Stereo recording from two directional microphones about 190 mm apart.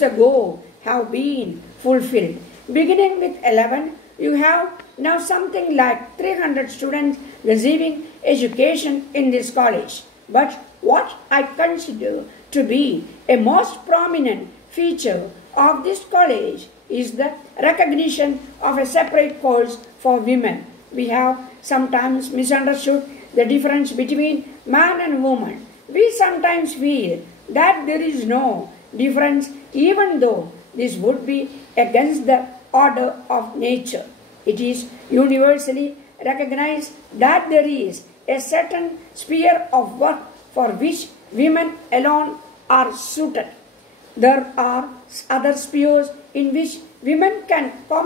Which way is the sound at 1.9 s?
40° left (ahead or behind).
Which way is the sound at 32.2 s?
45° left (ahead or behind).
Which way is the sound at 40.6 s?
45° left (ahead or behind).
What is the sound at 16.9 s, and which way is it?
A woman's voice, 45° left (ahead or behind).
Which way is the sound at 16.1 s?
45° left (ahead or behind).